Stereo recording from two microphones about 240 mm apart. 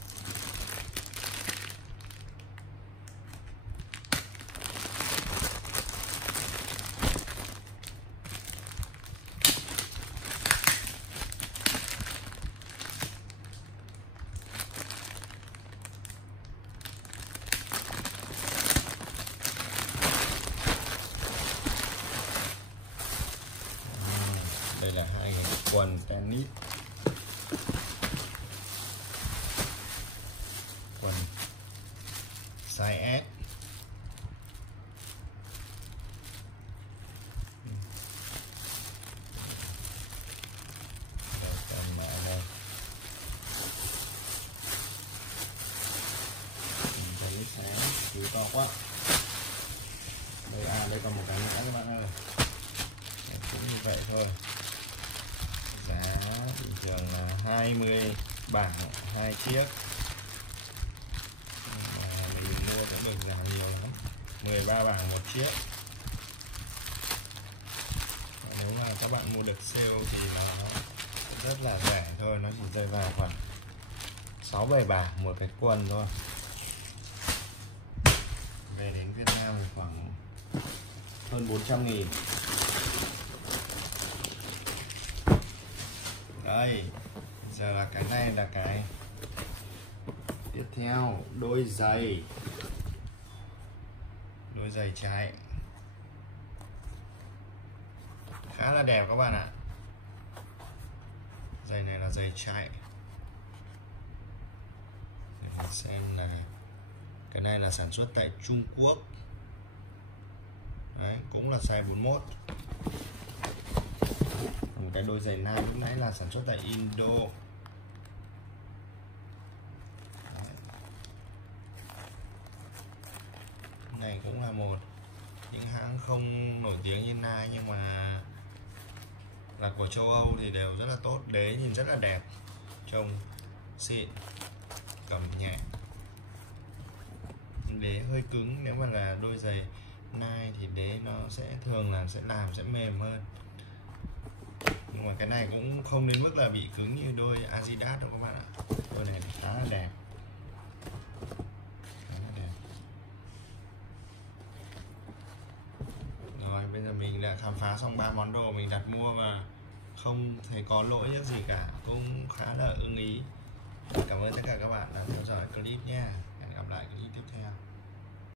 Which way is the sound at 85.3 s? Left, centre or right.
Centre.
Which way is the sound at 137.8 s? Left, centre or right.
Left.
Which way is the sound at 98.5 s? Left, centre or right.
Left.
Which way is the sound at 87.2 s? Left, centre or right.
Centre.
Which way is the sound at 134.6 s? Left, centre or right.
Centre.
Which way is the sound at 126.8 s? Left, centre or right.
Left.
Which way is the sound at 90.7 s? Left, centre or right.
Left.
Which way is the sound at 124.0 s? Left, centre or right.
Left.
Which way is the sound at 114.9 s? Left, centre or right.
Left.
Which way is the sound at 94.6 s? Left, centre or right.
Left.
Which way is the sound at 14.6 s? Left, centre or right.
Centre.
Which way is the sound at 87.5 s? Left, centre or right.
Left.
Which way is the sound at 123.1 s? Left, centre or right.
Centre.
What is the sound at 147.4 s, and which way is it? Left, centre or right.
Speech, left.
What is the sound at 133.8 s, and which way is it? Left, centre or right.
Speech, left.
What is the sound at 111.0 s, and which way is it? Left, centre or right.
Speech, left.